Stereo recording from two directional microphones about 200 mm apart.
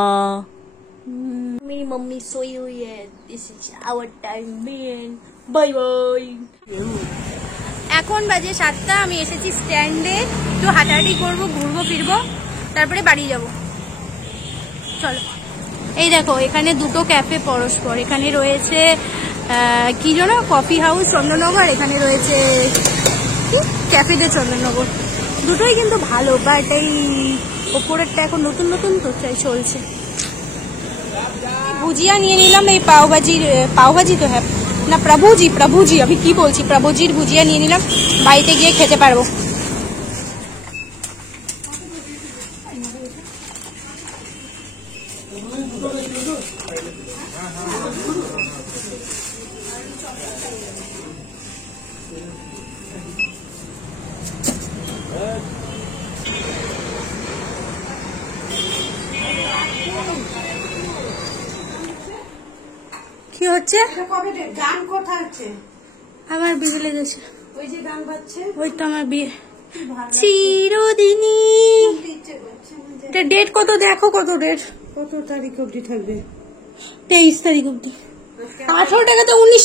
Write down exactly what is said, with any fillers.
मेरी मम्मी सोई हुई है। This is our time. Bye bye. এখন বাজে সাতটা। আমি এসেছি স্ট্যান্ডে, একটু হাঁটাহাঁটি করবো, ঘুরবো ফিরবো, তারপরে বাড়ি যাব। চলো। এই দেখো এখানে দুটো ক্যাফে পরস্পর। এখানে রয়েছে কি জানো কফি হাউস চন্দননগর, এখানে রয়েছে কি ক্যাফে দে চন্দননগর। দুটোই কিন্তু ভালো, বাট এই ওপরেরটা এখন নতুন নতুন তো চাই চলছে। ভুজিয়া নিয়ে নিলাম, এই পাওভাজির পাওভাজি তো হ্যাঁ না প্রভুজি প্রভুজি আমি কি বলছি প্রভুজির ভুজিয়া নিয়ে নিলাম, বাড়িতে গিয়ে খেতে পারবো। কি হচ্ছে? গান কথা হচ্ছে আমার বিয়ে লেগেছে। ওই যে গান বাজছে ওই তো আমার বিয়ে। চিরদিনই ডেট কত দেখো, কত ডেট, কত তারিখ অবধি থাকবে? তেইশ তারিখ অবধি। আঠারো টাকা তো উনিশ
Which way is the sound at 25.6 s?
10° left (ahead or behind).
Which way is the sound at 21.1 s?
10° right (ahead or behind).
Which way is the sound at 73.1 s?
10° right (ahead or behind).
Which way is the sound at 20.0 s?
Centre (ahead or behind).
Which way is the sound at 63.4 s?
15° right (ahead or behind).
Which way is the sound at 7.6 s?
Centre (ahead or behind).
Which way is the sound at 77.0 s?
20° right (ahead or behind).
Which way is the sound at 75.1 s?
55° right (ahead or behind).